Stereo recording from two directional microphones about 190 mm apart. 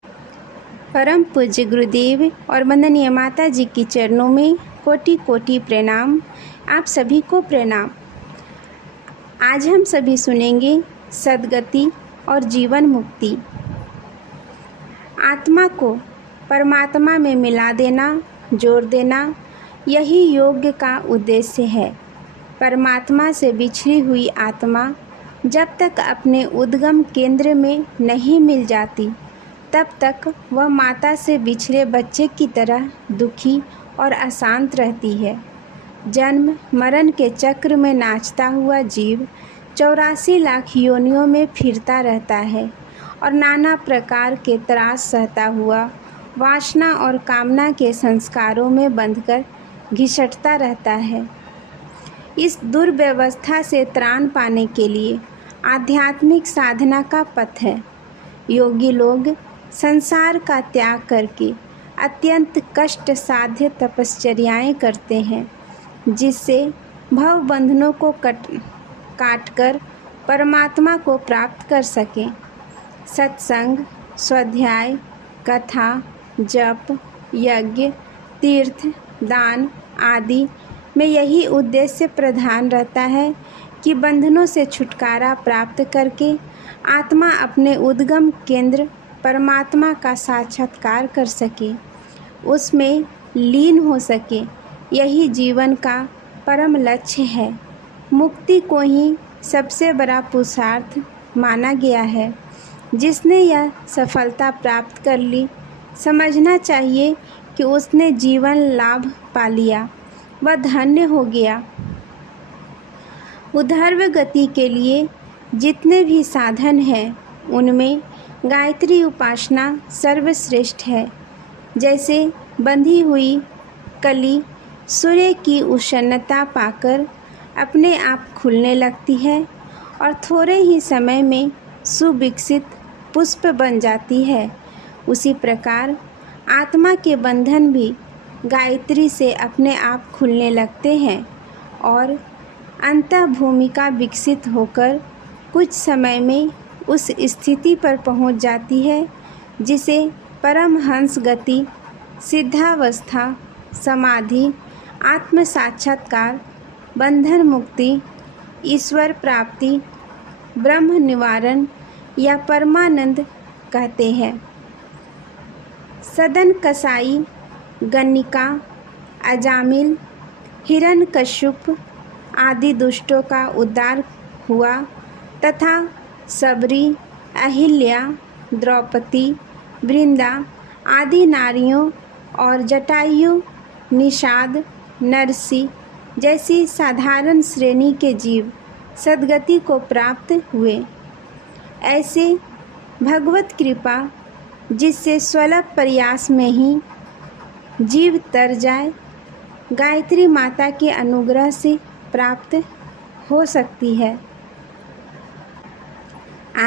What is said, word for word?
परम पूज्य गुरुदेव और वंदनीय माता जी की चरणों में कोटि कोटि प्रणाम। आप सभी को प्रणाम। आज हम सभी सुनेंगे सद्गति और जीवन मुक्ति। आत्मा को परमात्मा में मिला देना, जोड़ देना, यही योग का उद्देश्य है। परमात्मा से बिछड़ी हुई आत्मा जब तक अपने उद्गम केंद्र में नहीं मिल जाती, तब तक वह माता से बिछड़े बच्चे की तरह दुखी और अशांत रहती है। जन्म मरण के चक्र में नाचता हुआ जीव चौरासी लाख योनियों में फिरता रहता है और नाना प्रकार के त्रास सहता हुआ वासना और कामना के संस्कारों में बंधकर घिसटता रहता है। इस दुर्व्यवस्था से त्राण पाने के लिए आध्यात्मिक साधना का पथ है। योगी लोग संसार का त्याग करके अत्यंत कष्ट साध्य तपश्चर्याएँ करते हैं, जिससे भव बंधनों को कट काट कर परमात्मा को प्राप्त कर सकें। सत्संग, स्वाध्याय, कथा, जप, यज्ञ, तीर्थ, दान आदि में यही उद्देश्य प्रधान रहता है कि बंधनों से छुटकारा प्राप्त करके आत्मा अपने उद्गम केंद्र परमात्मा का साक्षात्कार कर सके, उसमें लीन हो सके। यही जीवन का परम लक्ष्य है। मुक्ति को ही सबसे बड़ा पुरुषार्थ माना गया है। जिसने यह सफलता प्राप्त कर ली, समझना चाहिए कि उसने जीवन लाभ पा लिया, वह धन्य हो गया। ऊर्ध्व गति के लिए जितने भी साधन हैं, उनमें गायत्री उपासना सर्वश्रेष्ठ है। जैसे बंधी हुई कली सूर्य की उष्णता पाकर अपने आप खुलने लगती है और थोड़े ही समय में सुविकसित पुष्प बन जाती है, उसी प्रकार आत्मा के बंधन भी गायत्री से अपने आप खुलने लगते हैं और अंतः भूमिका विकसित होकर कुछ समय में उस स्थिति पर पहुंच जाती है जिसे परमहंस गति, सिद्धावस्था, समाधि, आत्म साक्षात्कार, बंधन मुक्ति, ईश्वर प्राप्ति, ब्रह्म निवारण या परमानंद कहते हैं। सदन कसाई, गन्निका, अजामिल, हिरण्यकश्यप आदि दुष्टों का उद्धार हुआ तथा सबरी, अहिल्या, द्रौपदी, वृंदा आदि नारियों और जटायु, निषाद, नरसी जैसी साधारण श्रेणी के जीव सद्गति को प्राप्त हुए। ऐसे भगवत कृपा जिससे स्वल्प प्रयास में ही जीव तर जाए, गायत्री माता के अनुग्रह से प्राप्त हो सकती है।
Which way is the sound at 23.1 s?
60° right (ahead or behind).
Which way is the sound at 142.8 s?
65° right (ahead or behind).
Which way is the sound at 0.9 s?
65° right (ahead or behind).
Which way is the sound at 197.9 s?
60° right (ahead or behind).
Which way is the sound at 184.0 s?
60° right (ahead or behind).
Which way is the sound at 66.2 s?
65° right (ahead or behind).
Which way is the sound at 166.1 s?
65° right (ahead or behind).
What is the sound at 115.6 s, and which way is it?
Speech, 60° right (ahead or behind).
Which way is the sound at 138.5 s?
65° right (ahead or behind).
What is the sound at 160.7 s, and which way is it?
A woman's voice, 65° right (ahead or behind).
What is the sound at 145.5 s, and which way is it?
A woman's voice, 65° right (ahead or behind).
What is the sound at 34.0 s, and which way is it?
A woman's voice, 60° right (ahead or behind).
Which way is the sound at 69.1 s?
65° right (ahead or behind).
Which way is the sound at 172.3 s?
60° right (ahead or behind).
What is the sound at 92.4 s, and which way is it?
A woman's voice, 60° right (ahead or behind).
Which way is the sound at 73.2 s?
65° right (ahead or behind).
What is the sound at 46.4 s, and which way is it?
A woman's voice, 60° right (ahead or behind).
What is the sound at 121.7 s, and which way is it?
Speech, 60° right (ahead or behind).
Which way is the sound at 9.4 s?
60° right (ahead or behind).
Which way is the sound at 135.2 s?
65° right (ahead or behind).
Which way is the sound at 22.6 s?
65° right (ahead or behind).